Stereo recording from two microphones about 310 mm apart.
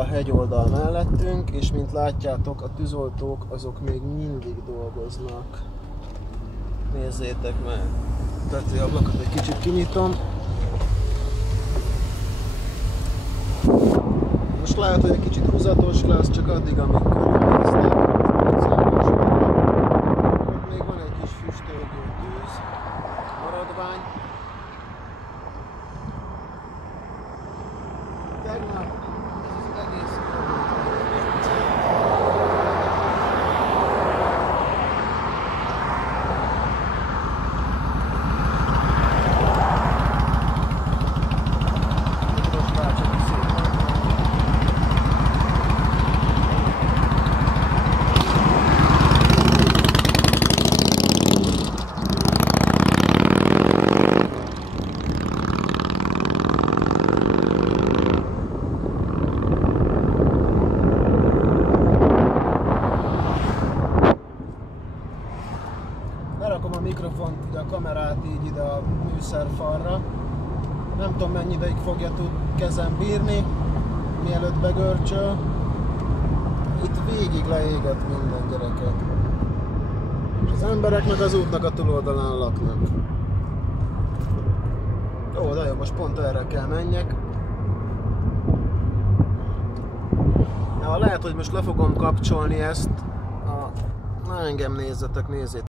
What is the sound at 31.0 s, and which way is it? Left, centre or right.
Vehicle, right.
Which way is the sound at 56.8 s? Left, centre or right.
Right.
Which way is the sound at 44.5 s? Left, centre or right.
Centre.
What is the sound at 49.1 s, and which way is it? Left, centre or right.
Vehicle, centre.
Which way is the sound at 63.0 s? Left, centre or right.
Centre.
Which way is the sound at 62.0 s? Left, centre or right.
Centre.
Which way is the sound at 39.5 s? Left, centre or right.
Centre.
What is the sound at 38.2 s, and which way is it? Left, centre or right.
Vehicle, left.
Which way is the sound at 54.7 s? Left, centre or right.
Right.